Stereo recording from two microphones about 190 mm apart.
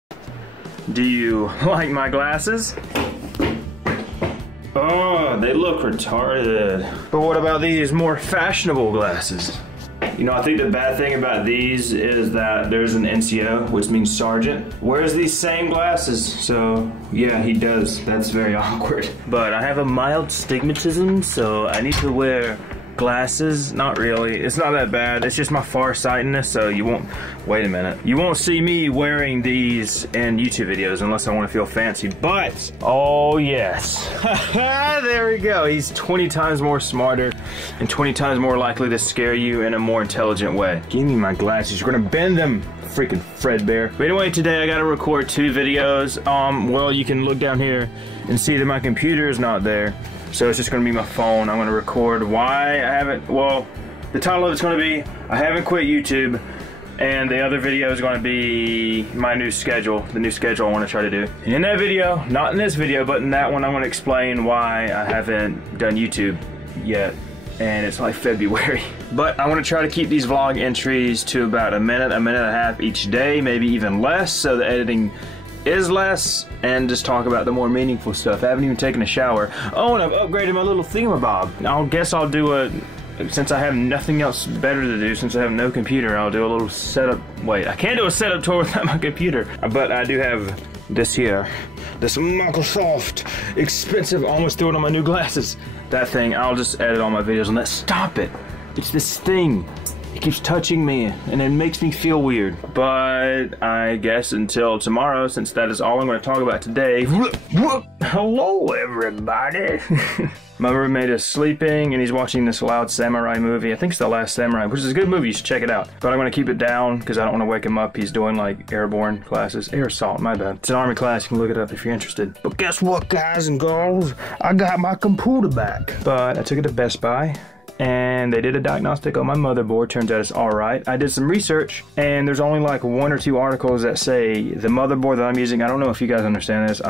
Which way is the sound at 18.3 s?
60° right (ahead or behind).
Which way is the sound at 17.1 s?
50° right (ahead or behind).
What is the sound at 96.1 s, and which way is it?
Speech, 15° right (ahead or behind).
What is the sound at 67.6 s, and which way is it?
Speech, 10° right (ahead or behind).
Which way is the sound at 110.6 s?
Centre (ahead or behind).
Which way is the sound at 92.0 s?
45° left (ahead or behind).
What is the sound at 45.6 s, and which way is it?
Speech, 5° right (ahead or behind).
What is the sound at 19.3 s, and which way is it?
Speech, 10° right (ahead or behind).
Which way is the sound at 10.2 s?
50° right (ahead or behind).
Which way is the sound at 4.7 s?
40° right (ahead or behind).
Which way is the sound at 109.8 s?
15° right (ahead or behind).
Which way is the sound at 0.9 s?
15° right (ahead or behind).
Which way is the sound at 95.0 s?
10° left (ahead or behind).